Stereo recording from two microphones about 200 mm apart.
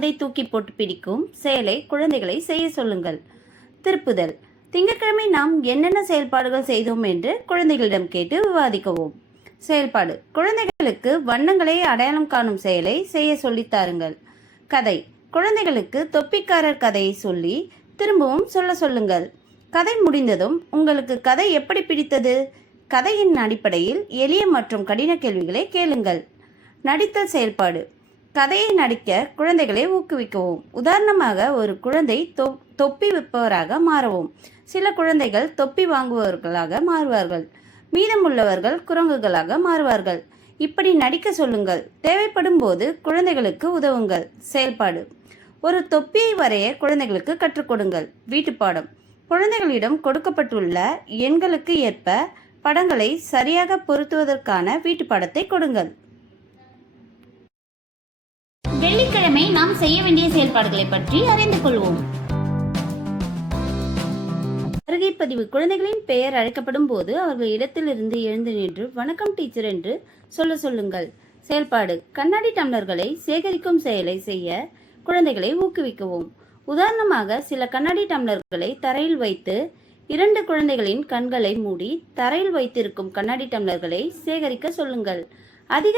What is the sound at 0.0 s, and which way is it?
A woman's voice, 5° right (ahead or behind).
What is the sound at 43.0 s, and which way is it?
Speech, 15° right (ahead or behind).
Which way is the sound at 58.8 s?
25° right (ahead or behind).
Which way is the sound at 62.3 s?
Centre (ahead or behind).